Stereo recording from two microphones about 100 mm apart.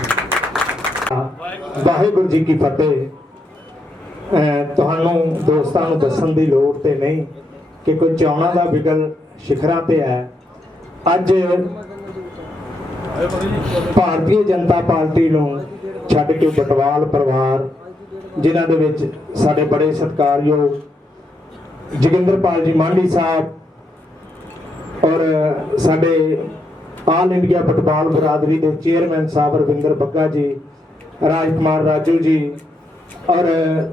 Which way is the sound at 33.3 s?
40° right (ahead or behind).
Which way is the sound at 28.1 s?
5° left (ahead or behind).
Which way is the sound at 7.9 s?
45° right (ahead or behind).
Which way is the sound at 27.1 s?
40° right (ahead or behind).